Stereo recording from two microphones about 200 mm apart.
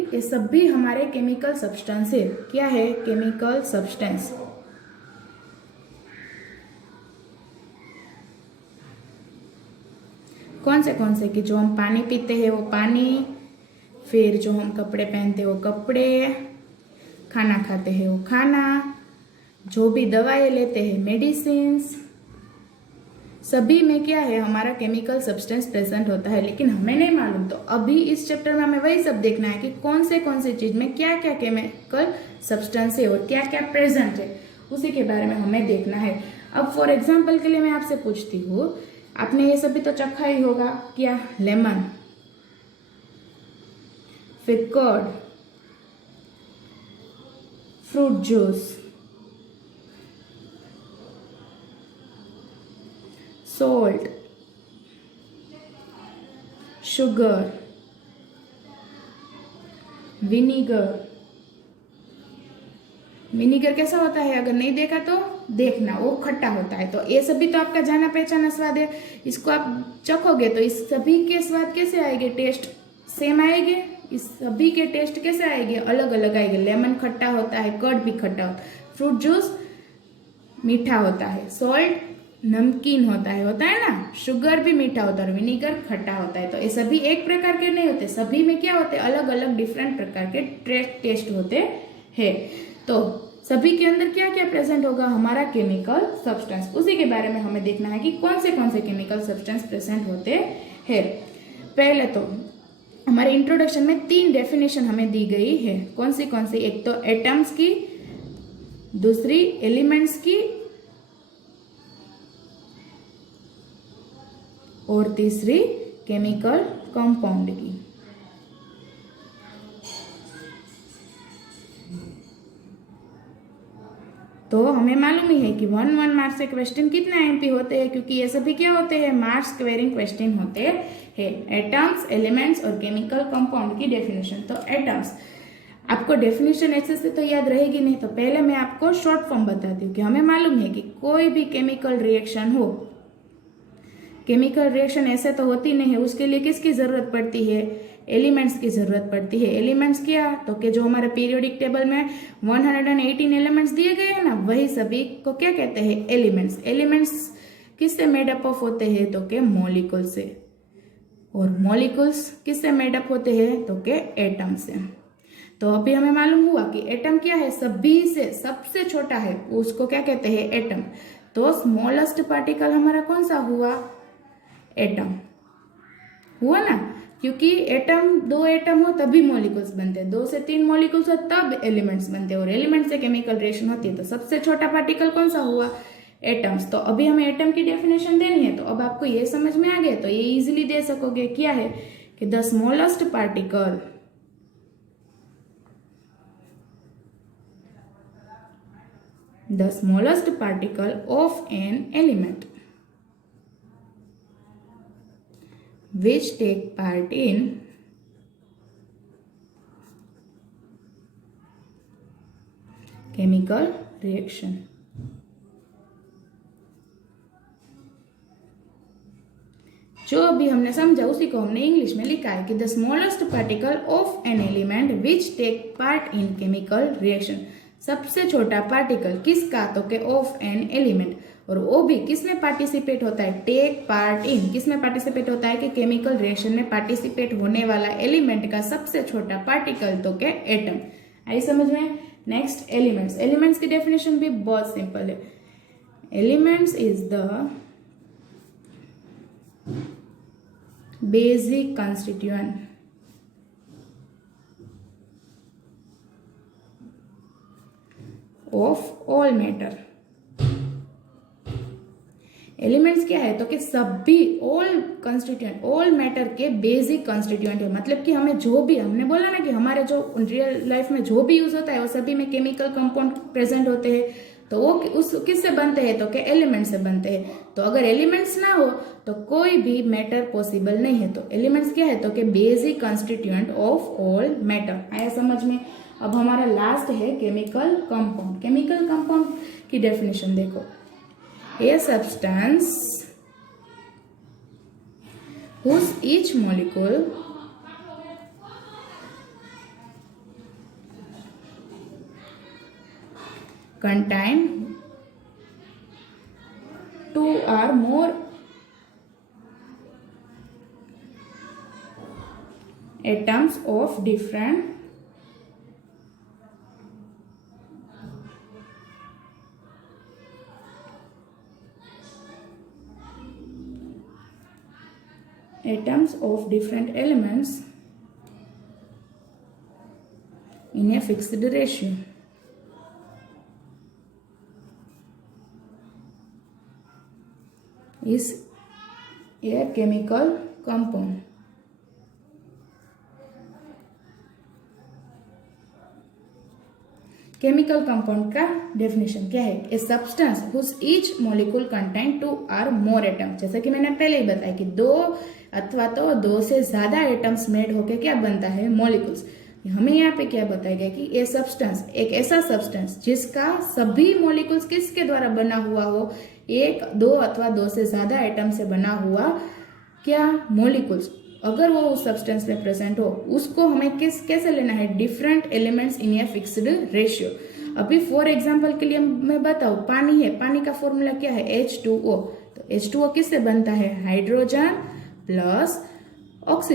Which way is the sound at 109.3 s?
55° left (ahead or behind).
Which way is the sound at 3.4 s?
60° left (ahead or behind).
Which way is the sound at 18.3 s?
55° left (ahead or behind).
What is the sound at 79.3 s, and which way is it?
A woman's voice, 55° left (ahead or behind).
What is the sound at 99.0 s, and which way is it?
A woman's voice, 45° left (ahead or behind).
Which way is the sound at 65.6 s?
40° left (ahead or behind).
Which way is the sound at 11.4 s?
55° left (ahead or behind).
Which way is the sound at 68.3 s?
50° left (ahead or behind).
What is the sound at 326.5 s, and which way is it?
A woman's voice, 55° left (ahead or behind).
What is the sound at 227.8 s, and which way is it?
A woman's voice, 50° left (ahead or behind).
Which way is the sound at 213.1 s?
55° left (ahead or behind).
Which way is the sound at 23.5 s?
55° left (ahead or behind).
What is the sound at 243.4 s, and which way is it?
A woman's voice, 55° left (ahead or behind).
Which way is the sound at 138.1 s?
55° left (ahead or behind).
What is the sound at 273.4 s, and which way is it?
A woman's voice, 50° left (ahead or behind).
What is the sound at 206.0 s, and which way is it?
A woman's voice, 50° left (ahead or behind).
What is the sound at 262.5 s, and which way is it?
A woman's voice, 50° left (ahead or behind).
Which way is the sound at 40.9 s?
55° left (ahead or behind).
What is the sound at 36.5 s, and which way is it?
A woman's voice, 55° left (ahead or behind).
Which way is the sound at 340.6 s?
45° left (ahead or behind).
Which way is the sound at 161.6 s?
50° left (ahead or behind).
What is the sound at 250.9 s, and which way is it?
A woman's voice, 55° left (ahead or behind).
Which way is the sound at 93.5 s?
55° left (ahead or behind).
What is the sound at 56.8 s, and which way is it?
Speech, 55° left (ahead or behind).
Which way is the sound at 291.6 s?
50° left (ahead or behind).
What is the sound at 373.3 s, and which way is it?
A woman's voice, 50° left (ahead or behind).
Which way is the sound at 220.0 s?
55° left (ahead or behind).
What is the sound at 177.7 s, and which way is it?
A woman's voice, 50° left (ahead or behind).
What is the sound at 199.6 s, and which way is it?
A woman's voice, 60° left (ahead or behind).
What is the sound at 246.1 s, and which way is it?
A woman's voice, 55° left (ahead or behind).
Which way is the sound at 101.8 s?
60° left (ahead or behind).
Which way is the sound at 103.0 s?
55° left (ahead or behind).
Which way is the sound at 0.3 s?
45° left (ahead or behind).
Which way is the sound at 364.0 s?
50° left (ahead or behind).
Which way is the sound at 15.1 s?
55° left (ahead or behind).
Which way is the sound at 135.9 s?
55° left (ahead or behind).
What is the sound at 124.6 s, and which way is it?
A woman's voice, 55° left (ahead or behind).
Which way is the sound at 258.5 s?
55° left (ahead or behind).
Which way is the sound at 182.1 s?
50° left (ahead or behind).